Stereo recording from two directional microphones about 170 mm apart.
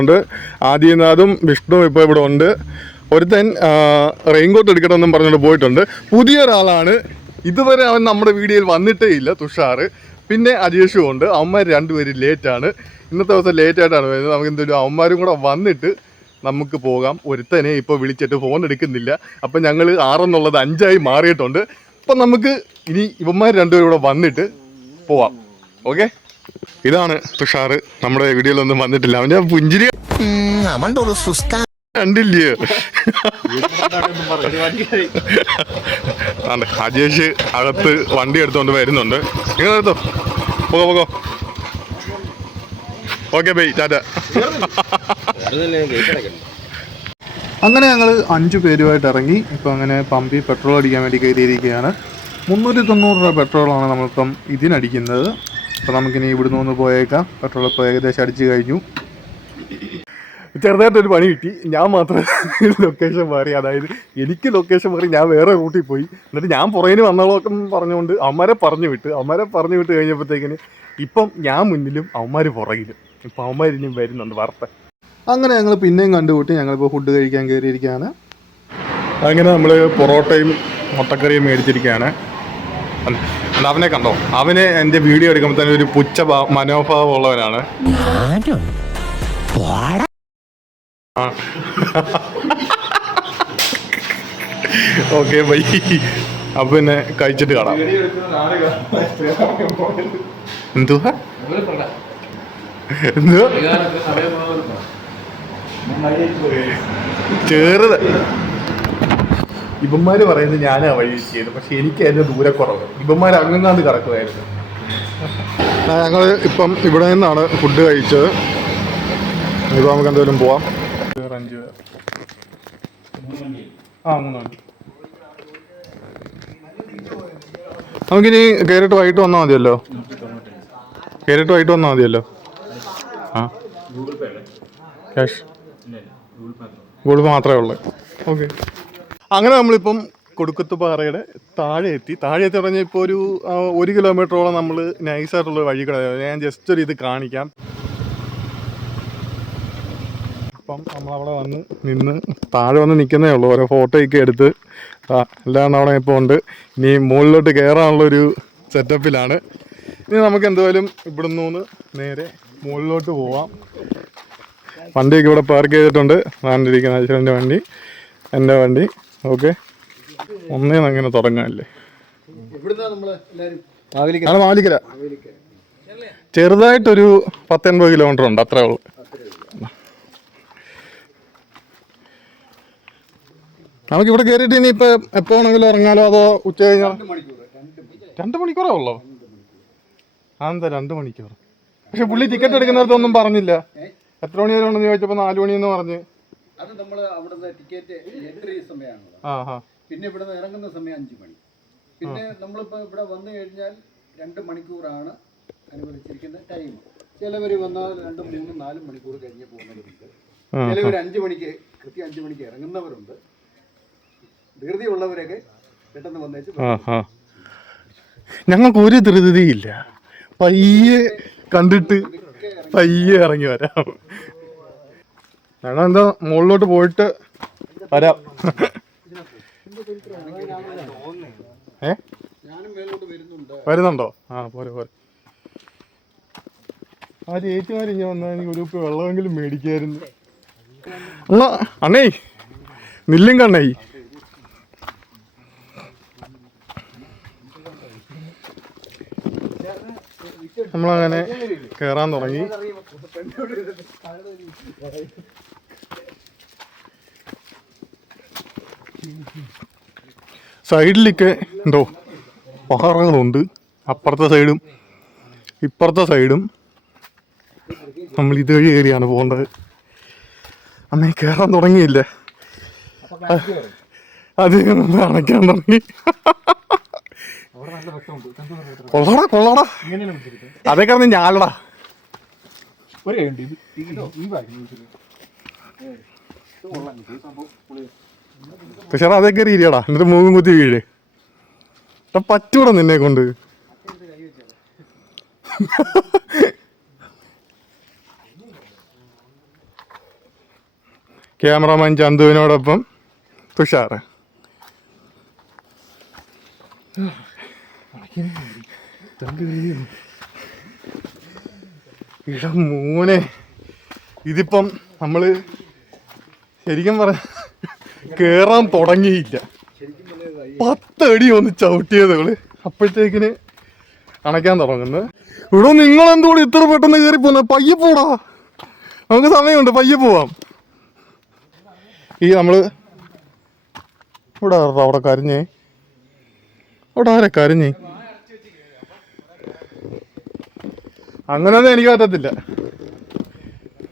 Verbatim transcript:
ഉണ്ട്. ആദിനാഥും വിഷ്ണു ഇപ്പോൾ ഇവിടെ ഉണ്ട്. ഒരുത്തൻ റെയിൻകോട്ട് എടുക്കണമെന്നും പറഞ്ഞുകൊണ്ട് പോയിട്ടുണ്ട്. പുതിയൊരാളാണ്, ഇതുവരെ അവൻ നമ്മുടെ വീഡിയോയിൽ വന്നിട്ടേ ഇല്ല, തുഷാർ. പിന്നെ അജേഷും ഉണ്ട്. അവന്മാർ രണ്ടുപേരും ലേറ്റാണ്, ഇന്നത്തെ ദിവസം ലേറ്റായിട്ടാണ് വരുന്നത്. നമുക്ക് എന്തെങ്കിലും അവന്മാരും കൂടെ വന്നിട്ട് നമുക്ക് പോകാം. ഒരുത്തനെ ഇപ്പോൾ വിളിച്ചിട്ട് ഫോൺ എടുക്കുന്നില്ല. അപ്പം ഞങ്ങൾ ആറെന്നുള്ളത് അഞ്ചായി മാറിയിട്ടുണ്ട്. അപ്പം നമുക്ക് ഇനി ഇവന്മാർ രണ്ടുപേരും കൂടെ വന്നിട്ട് പോവാം. ഓക്കെ, ഇതാണ് തുഷാർ, നമ്മുടെ വീഡിയോയിലൊന്നും വന്നിട്ടില്ല. അവൻ്റെ പുഞ്ചിരി കണ്ടില്ലേ? അതെ, അജേഷ് അകത്ത് വണ്ടി എടുത്തോണ്ട് വരുന്നുണ്ട്. നിങ്ങൾ എടുത്തോ, പോകോ പോകോ. Okay bye, Tata. അങ്ങനെ ഞങ്ങൾ അഞ്ചു പേരുമായിട്ട് ഇറങ്ങി. ഇപ്പോൾ അങ്ങനെ പമ്പിൽ പെട്രോൾ അടിക്കാൻ വേണ്ടി കയറിയിരിക്കുകയാണ്. മുന്നൂറ്റി തൊണ്ണൂറ് രൂപ പെട്രോളാണ് നമ്മളിപ്പം ഇതിനടിക്കുന്നത്. അപ്പോൾ നമുക്കിനി ഇവിടുന്ന് ഒന്ന് പോയേക്കാം. പെട്രോൾ ഇപ്പോൾ ഏകദേശം അടിച്ചു കഴിഞ്ഞു. ചെറുതായിട്ടൊരു പണി കിട്ടി. ഞാൻ മാത്രം ലൊക്കേഷൻ മാറി, അതായത് എനിക്ക് ലൊക്കേഷൻ മാറി ഞാൻ വേറെ റൂട്ടിൽ പോയി. എന്നിട്ട് ഞാൻ പുറകിന് വന്നോളൊക്കെ പറഞ്ഞുകൊണ്ട് അവന്മാരെ പറഞ്ഞു വിട്ട് അവന്മാരെ പറഞ്ഞു വിട്ട് കഴിഞ്ഞപ്പോഴത്തേക്കിന് ഇപ്പം ഞാൻ മുന്നിലും അവന്മാർ പുറകിലും. ഇപ്പം അവന്മാർ ഇനിയും വരുന്നുണ്ട് വാർത്ത. അങ്ങനെ ഞങ്ങൾ പിന്നെയും കണ്ടുകൂട്ടി ഞങ്ങളിപ്പോൾ ഫുഡ് കഴിക്കാൻ കയറിയിരിക്കുകയാണ്. അങ്ങനെ നമ്മൾ പൊറോട്ടയും മുട്ടക്കറിയും മേടിച്ചിരിക്കുകയാണ്. അവനെ കണ്ടോ? അവനെ എൻ്റെ വീഡിയോ എടുക്കുമ്പോൾ തന്നെ ഒരു പുച്ഛ മനോഭാവം ഉള്ളവനാണ്. Okay bye. അപ്പൊ പിന്നെ കഴിച്ചിട്ട് കാണാം. എന്തുവാ എന്തുവാ ചെറുത് ഇവന്മാര് പറയുന്നത് ഞാനാ വഴി ചെയ്ത്, പക്ഷെ എനിക്ക് അതിന്റെ ദൂരക്കുറവ്. ഇവന്മാർ അങ്ങാണ്ട് കിടക്കുമായിരുന്നു. ഞങ്ങൾ ഇപ്പം ഇവിടെ നിന്നാണ് ഫുഡ് കഴിച്ചത്. ഇപ്പൊ നമുക്ക് എന്തെങ്കിലും പോവാം. അഞ്ച് പേർ ആ മൂന്നാണ്. നമുക്കിനി കയറിട്ട് വൈകിട്ട് വന്നാൽ മതിയല്ലോ. കയറിട്ട് വൈകിട്ട് വന്നാൽ മതിയല്ലോ. ആ ക്യാഷ് ഗൂഗിൾ പേ മാത്രമേ ഉള്ളൂ. ഓക്കെ. അങ്ങനെ നമ്മളിപ്പം കൊടുക്കത്തുപാറയുടെ താഴെ എത്തി. താഴെ എത്തി പറഞ്ഞാൽ ഇപ്പോൾ ഒരു ഒരു കിലോമീറ്ററോളം നമ്മൾ നൈസായിട്ടുള്ള വഴി കൂടെ. ഞാൻ ജസ്റ്റ് ഒരു ഇത് കാണിക്കാം. അപ്പം നമ്മളവിടെ വന്ന് നിന്ന് താഴെ വന്ന് നിൽക്കുന്നേ ഉള്ളൂ. ഓരോ ഫോട്ടോയൊക്കെ എടുത്ത് എല്ലാം അവിടെ ഇപ്പോൾ ഉണ്ട്. ഇനി മുകളിലോട്ട് കയറാനുള്ളൊരു സെറ്റപ്പിലാണ്. ഇനി നമുക്ക് എന്തായാലും ഇവിടെ നിന്ന് നേരെ മുകളിലോട്ട് പോവാം. വണ്ടിയൊക്കെ ഇവിടെ പാർക്ക് ചെയ്തിട്ടുണ്ട്. വാണ്ടിരിക്കുന്ന അച്ഛൻ്റെ വണ്ടി, എൻ്റെ വണ്ടി. ഓക്കെ, ഒന്നേന്ന് അങ്ങനെ തുടങ്ങാനല്ലേ. ആണ് മാലിക്കര. ചെറുതായിട്ടൊരു പത്തൊൻപത് കിലോമീറ്റർ ഉണ്ട്, അത്രേ ഉള്ളൂ. നമുക്കിവിടെ കയറിയിട്ട് ഇനി ഇപ്പം എപ്പോൾ വേണമെങ്കിലും ഇറങ്ങാലോ, അതോ ഉച്ച കഴിഞ്ഞാൽ രണ്ട് മണിക്കൂറേ ഉള്ളൂ. അതെന്താ രണ്ട് മണിക്കൂർ? പക്ഷെ പുള്ളി ടിക്കറ്റ് എടുക്കുന്നിടത്തൊന്നും പറഞ്ഞില്ല. എത്ര മണി വരെ ഉണ്ടെന്ന് ചോദിച്ചപ്പോ നാലു മണിന്ന് പറഞ്ഞ്. അത് നമ്മള് അവിടുന്ന് ടിക്കറ്റ് എൻട്രി സമയമാണല്ലോ. പിന്നെ ഇവിടുന്ന് ഇറങ്ങുന്ന സമയം അഞ്ചു മണി. പിന്നെ നമ്മളിപ്പോ ഇവിടെ വന്നു കഴിഞ്ഞാൽ രണ്ട് മണിക്കൂറാണ് അനുവദിച്ചിരിക്കുന്ന ടൈം. ചിലവർ വന്നാൽ രണ്ടും മൂന്നും നാലും മണിക്കൂർ കഴിഞ്ഞ് പോകുന്നവരുണ്ട്. ചിലവർ അഞ്ചു മണിക്ക് കൃത്യം അഞ്ചു മണിക്ക് ഇറങ്ങുന്നവരുണ്ട്. ധൃതിയുള്ളവരൊക്കെ പെട്ടെന്ന് വന്നേച്ച്. ഞങ്ങൾക്ക് ഒരു ധൃതിയില്ല, പയ്യെ കണ്ടിട്ട് പയ്യെ ഇറങ്ങി വരാം. ഞങ്ങൾ എന്താ മുകളിലോട്ട് പോയിട്ട് വരാം. ഏ വരുന്നുണ്ടോ? ആ പോരെ പോരെ. ആ ചേച്ചിമാർ ഇങ്ങനെ വന്നാൽ എനിക്ക് ഒരു വെള്ളമെങ്കിലും മേടിക്കായിരുന്നു. അണ്ണ അണ്ണേ നില്ലും കണ്ണായി. നമ്മളങ്ങനെ കയറാൻ തുടങ്ങി. സൈഡിലൊക്കെ എന്തോ പാറകളുണ്ട്. അപ്പുറത്തെ സൈഡും ഇപ്പുറത്തെ സൈഡും. നമ്മൾ ഇതുവഴി കയറിയാണ് പോകേണ്ടത്. അമ്മേ കയറാൻ തുടങ്ങിയില്ലേ? അത് അണയ്ക്കാൻ തുടങ്ങി. കൊള്ളടാ കൊള്ളടാ. അതേ കാരണം ഞാലടാ. പക്ഷേ അതേ കയറി ഇരിയടാ. എന്നിട്ട് മൂന്നും കുത്തി വീഴ്. പറ്റൂടാ നിന്നെ കൊണ്ട്. ക്യാമറമാൻ ചന്തുവിനോടൊപ്പം തുഷാർ. ഇട മോനെ, ഇതിപ്പം നമ്മള് ശരിക്കും പറ കേറാൻ തുടങ്ങിയില്ല. പത്തടി ഒന്ന് ചവിട്ടിയതുകള് അപ്പോഴത്തേക്കിന് അണയ്ക്കാൻ തുടങ്ങുന്നത്. ഇവിടെ നിങ്ങളെന്തോടെ ഇത്ര പെട്ടെന്ന് കയറി പോന്നെ? പയ്യെ പോടാ, നമുക്ക് സമയമുണ്ട്, പയ്യെ പോവാം. ഈ നമ്മള് ഇവിടെ അവിടെ കരഞ്ഞേ, അവിടെ ആരെ കരഞ്ഞേ? അങ്ങനെയൊന്നും എനിക്ക് പറ്റത്തില്ല.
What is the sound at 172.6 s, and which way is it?
A man's voice, 70° left (ahead or behind).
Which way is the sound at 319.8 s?
70° right (ahead or behind).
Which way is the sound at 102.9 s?
15° left (ahead or behind).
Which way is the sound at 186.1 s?
40° left (ahead or behind).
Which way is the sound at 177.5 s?
15° left (ahead or behind).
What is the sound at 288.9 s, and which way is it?
A man's voice, 15° left (ahead or behind).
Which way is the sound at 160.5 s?
Centre (ahead or behind).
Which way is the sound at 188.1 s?
5° left (ahead or behind).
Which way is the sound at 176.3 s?
Centre (ahead or behind).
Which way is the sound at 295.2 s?
20° left (ahead or behind).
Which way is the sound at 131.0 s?
Centre (ahead or behind).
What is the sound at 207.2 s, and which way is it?
Speech, 35° left (ahead or behind).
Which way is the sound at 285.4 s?
10° left (ahead or behind).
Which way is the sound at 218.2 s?
15° right (ahead or behind).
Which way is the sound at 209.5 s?
Centre (ahead or behind).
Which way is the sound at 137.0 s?
5° left (ahead or behind).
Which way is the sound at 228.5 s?
Centre (ahead or behind).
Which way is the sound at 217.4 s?
20° right (ahead or behind).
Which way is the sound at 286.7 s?
10° left (ahead or behind).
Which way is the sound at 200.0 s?
80° left.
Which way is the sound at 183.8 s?
30° left (ahead or behind).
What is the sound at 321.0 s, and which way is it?
Speech, centre (ahead or behind).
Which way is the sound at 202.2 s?
75° left (ahead or behind).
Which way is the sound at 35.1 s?
Centre (ahead or behind).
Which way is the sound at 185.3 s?
85° left.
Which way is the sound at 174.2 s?
20° left (ahead or behind).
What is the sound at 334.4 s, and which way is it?
Speech, 15° left (ahead or behind).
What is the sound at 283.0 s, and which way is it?
Speech, 35° left (ahead or behind).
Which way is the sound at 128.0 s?
5° right (ahead or behind).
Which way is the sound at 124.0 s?
20° left (ahead or behind).